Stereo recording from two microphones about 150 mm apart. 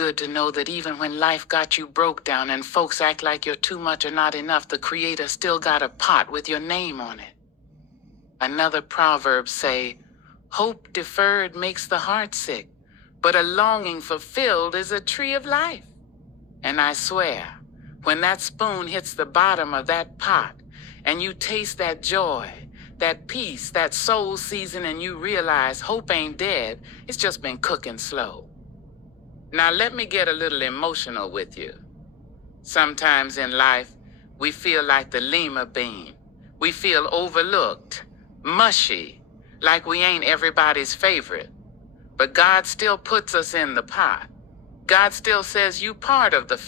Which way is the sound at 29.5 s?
15° left (ahead or behind).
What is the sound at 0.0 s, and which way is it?
Speech, 15° left (ahead or behind).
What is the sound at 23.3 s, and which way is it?
Speech, 15° left (ahead or behind).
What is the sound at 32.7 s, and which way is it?
A man's voice, 15° left (ahead or behind).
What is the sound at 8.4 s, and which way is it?
A man's voice, 15° left (ahead or behind).